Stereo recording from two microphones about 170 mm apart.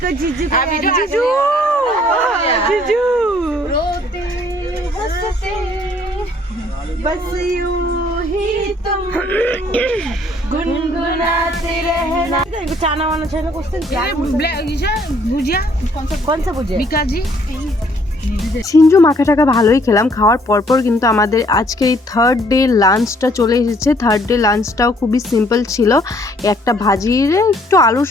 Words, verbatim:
जीजू जीजू जीजू रोते हंसते बस यूं ही तुम गुनगुनाते रहना। चाना वाना चाहिए ना कुछ भुजिया कौन सा भुजिया बिकाजी সিঞ্জু মাখা টাকা ভালোই খেলাম। খাওয়ার পরপর কিন্তু আমাদের আজকের এই থার্ড ডে লাঞ্চটা চলে এসেছে। থার্ড ডে লাঞ্চটাও খুবই সিম্পল ছিল, একটা ভাজির একটু আলুর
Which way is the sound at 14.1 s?
70° left (ahead or behind).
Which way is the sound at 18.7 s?
15° left (ahead or behind).